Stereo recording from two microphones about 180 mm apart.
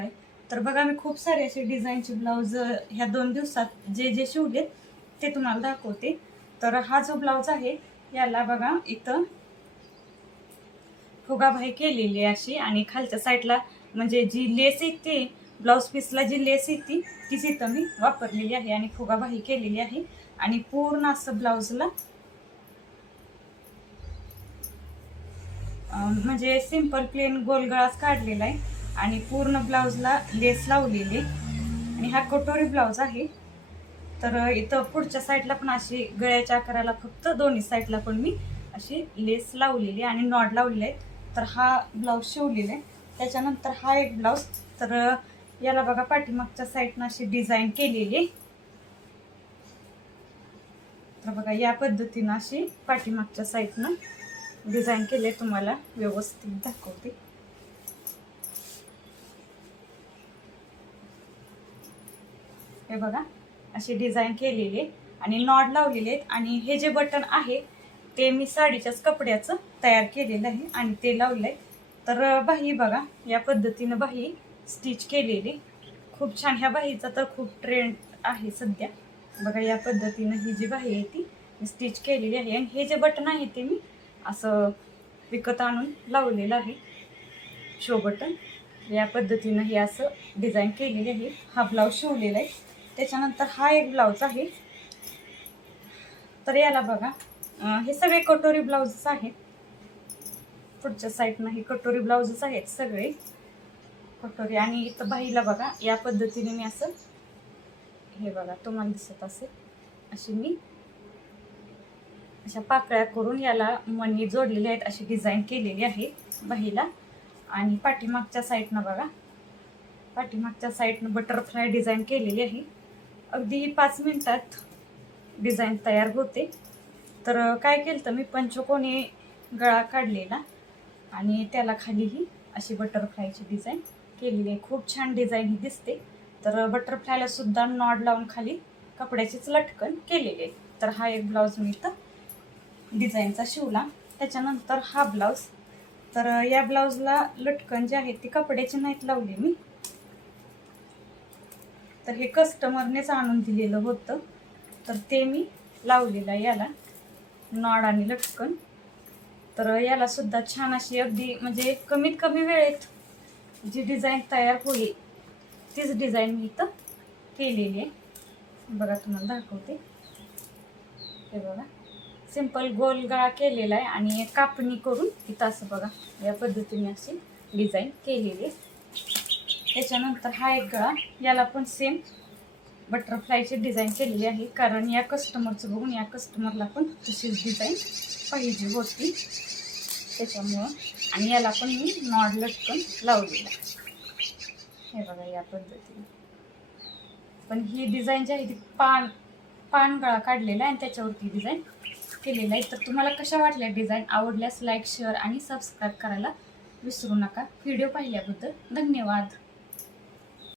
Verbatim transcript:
तर बघा मी खूप सारे असे डिझाईनचे ब्लाऊज ह्या दोन दिवसात जे जे शिवलेत ते तुम्हाला दाखवते. तर हा जो ब्लाऊज आहे याला बघा इथं फुगाबाई केलेली अशी आणि खालच्या साईडला म्हणजे जी लेस येते ब्लाऊज पीसला जी लेस येते तीच इथं मी वापरलेली आहे आणि फुगाबाई केलेली आहे. आणि पूर्ण असं ब्लाऊजला म्हणजे सिंपल प्लेन गोलगळाच काढलेला आहे आणि पूर्ण ब्लाऊजला लेस लावलेली आणि हा कटोरी ब्लाऊज आहे. तर इथं पुढच्या साईडला पण अशी गळ्याच्या आकाराला फक्त दोन्ही साईडला पण मी अशी लेस लावलेली आणि नॉट लावलेली आहे. तर हा ब्लाऊज शिवलेला आहे. त्याच्यानंतर हा एक ब्लाऊज तर याला बघा पाठीमागच्या साईडनं अशी डिझाईन केलेली आहे. तर बघा या पद्धतीनं अशी पाठीमागच्या साईडनं डिझाईन केले तुम्हाला व्यवस्थित दाखवते. हे बघा अशी डिझाईन केलेली आहे आणि नॉट लावलेले आहेत आणि हे जे बटन आहे ते मी साडीच्याच कपड्याचं तयार केलेलं आहे आणि ते लावलं आहे. तर बाही बघा या पद्धतीनं बाही स्टिच केलेली खूप छान. ह्या बाहीचा तर खूप ट्रेंड आहे सध्या. बघा या पद्धतीनं ही जी बाही आहे ती स्टिच केलेली आहे आणि हे जे बटन आहे ते मी असं विकत आणून लावलेलं आहे शो बटन. या पद्धतीनं हे असं डिझाईन केलेली आहे. हा ब्लाऊज शिवलेला आहे. त्याच्यानंतर हा एक ब्लाऊज आहे. तर याला बघा हे सगळे कटोरी ब्लाऊजच आहेत. पुढच्या साईडनं हे कटोरी ब्लाऊजच आहेत सगळे कटोरी. आणि इथं बाहीला बघा या पद्धतीने मी असं हे बघा तुम्हाला दिसत असेल अशी मी अशा पाकळ्या करून याला मणी जोडलेले आहेत अशी डिझाईन केलेली आहे बाहीला. आणि पाठीमागच्या साईडनं बघा पाठीमागच्या साईडनं बटरफ्लाय डिझाईन केलेली आहे. अगदी पाच मिनिटात डिझाईन तयार होते. तर काय केलं तर मी पंचकोनी गळा काढलेला आणि त्याला खालीही अशी बटरफ्लायची डिझाईन केलेली आहे. खूप छान डिझाईन ही दिसते. तर बटरफ्लायला सुद्धा नॉड लावून खाली कपड्याचीच लटकन केलेली आहे. तर हा एक ब्लाऊज मी इथं डिझाईनचा शिवला. त्याच्यानंतर हा ब्लाऊज तर या ब्लाऊजला लटकन जे आहे ती कपड्याची नाहीत लावली मी. तर हे कस्टमरनेच आणून दिलेलं होतं तर ते मी लावलेलं आहे याला नॉड आणि लटकन. तर याला सुद्धा छान अशी अगदी म्हणजे कमीत कमी वेळेत जी डिझाईन तयार होईल तीच डिझाईन मी इथं केलेली आहे. बघा तुम्हाला दाखवते. हे बघा सिंपल गोल गळा केलेला आहे आणि कापणी करून इथं असं बघा या पद्धतीने अशी डिझाईन केलेली आहे. त्याच्यानंतर हा एक गळा याला पण सेम बटरफ्लायची डिझाईन केलेली आहे कारण या कस्टमरचं बघून या कस्टमरला पण तशीच डिझाईन पाहिजे होती त्याच्यामुळं. आणि याला पण मी नॉड लटकन लावलेला. हे बघा या पद्धतीने. पण ही डिझाईन जी आहे ती पान पान गळा काढलेला आहे आणि त्याच्यावरती डिझाईन केलेलं आहे. तर तुम्हाला कशा वाटल्या डिझाईन आवडल्यास लाईक शेअर आणि सबस्क्राईब करायला विसरू नका. व्हिडिओ पाहिल्याबद्दल धन्यवाद.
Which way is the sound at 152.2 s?
15° right (ahead or behind).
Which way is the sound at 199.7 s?
10° right (ahead or behind).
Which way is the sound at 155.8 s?
15° right (ahead or behind).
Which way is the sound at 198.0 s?
15° right (ahead or behind).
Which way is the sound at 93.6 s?
15° right (ahead or behind).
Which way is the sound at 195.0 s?
15° right (ahead or behind).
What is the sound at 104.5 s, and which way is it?
A woman's voice, 15° right (ahead or behind).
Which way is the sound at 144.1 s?
20° right (ahead or behind).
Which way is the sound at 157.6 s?
15° right (ahead or behind).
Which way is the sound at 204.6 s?
15° right (ahead or behind).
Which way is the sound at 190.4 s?
20° right (ahead or behind).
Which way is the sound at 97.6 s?
20° right (ahead or behind).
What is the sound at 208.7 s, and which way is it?
A woman's voice, 15° right (ahead or behind).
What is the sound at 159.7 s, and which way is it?
A woman's voice, 15° right (ahead or behind).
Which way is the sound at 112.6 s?
10° right (ahead or behind).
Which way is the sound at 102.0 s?
15° right (ahead or behind).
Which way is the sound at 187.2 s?
20° right (ahead or behind).